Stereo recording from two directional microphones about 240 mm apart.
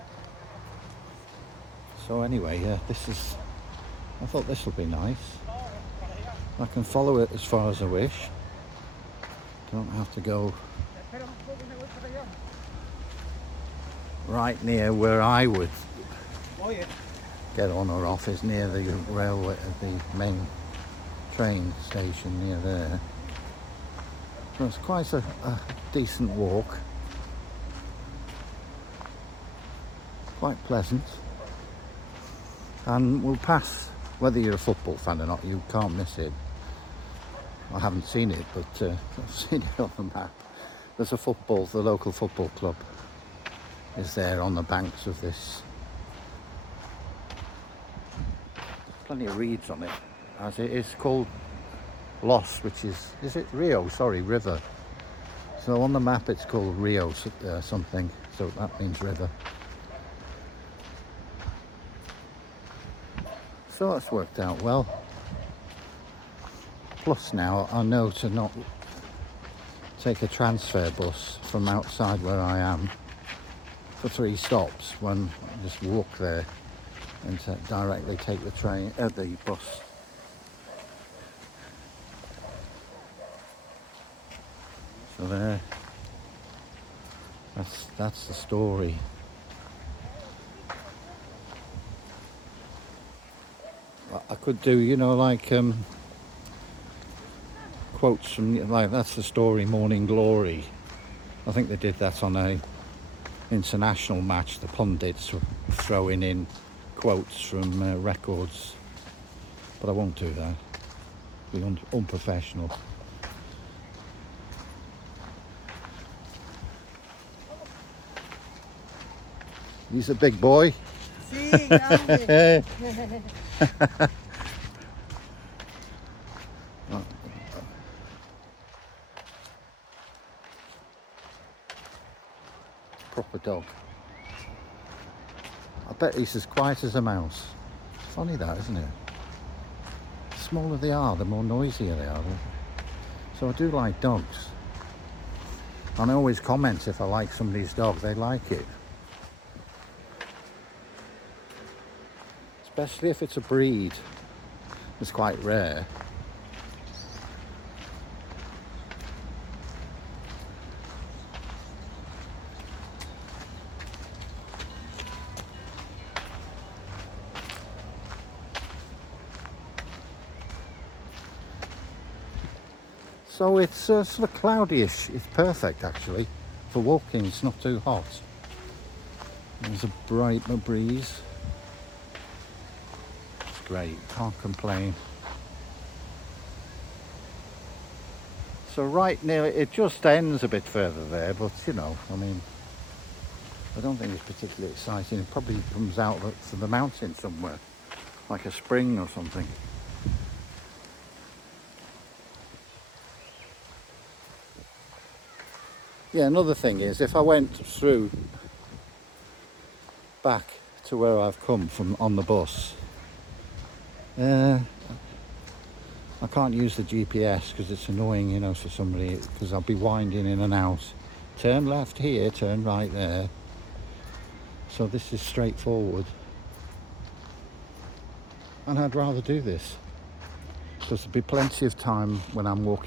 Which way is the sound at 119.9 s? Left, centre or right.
Centre.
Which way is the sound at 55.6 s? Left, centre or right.
Centre.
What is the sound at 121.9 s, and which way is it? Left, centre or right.
Speech, left.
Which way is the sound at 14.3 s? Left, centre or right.
Centre.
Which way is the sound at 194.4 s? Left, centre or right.
Centre.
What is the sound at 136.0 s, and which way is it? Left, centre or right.
Speech, centre.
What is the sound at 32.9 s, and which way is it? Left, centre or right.
Speech, centre.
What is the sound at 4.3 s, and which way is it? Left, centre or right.
Speech, right.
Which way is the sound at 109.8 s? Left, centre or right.
Right.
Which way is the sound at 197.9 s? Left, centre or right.
Centre.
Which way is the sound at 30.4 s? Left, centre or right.
Centre.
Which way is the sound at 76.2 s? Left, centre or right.
Centre.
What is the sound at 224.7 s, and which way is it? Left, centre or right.
Speech, right.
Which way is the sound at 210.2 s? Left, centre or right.
Right.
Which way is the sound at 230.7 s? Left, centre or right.
Right.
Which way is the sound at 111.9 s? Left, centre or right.
Right.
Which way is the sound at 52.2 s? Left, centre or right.
Centre.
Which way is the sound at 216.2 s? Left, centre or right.
Right.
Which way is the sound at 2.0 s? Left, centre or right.
Right.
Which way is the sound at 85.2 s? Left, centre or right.
Centre.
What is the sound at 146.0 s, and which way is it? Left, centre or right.
Speech, centre.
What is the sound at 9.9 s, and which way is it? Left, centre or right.
Speech, right.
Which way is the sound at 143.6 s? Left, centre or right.
Centre.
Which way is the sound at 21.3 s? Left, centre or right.
Centre.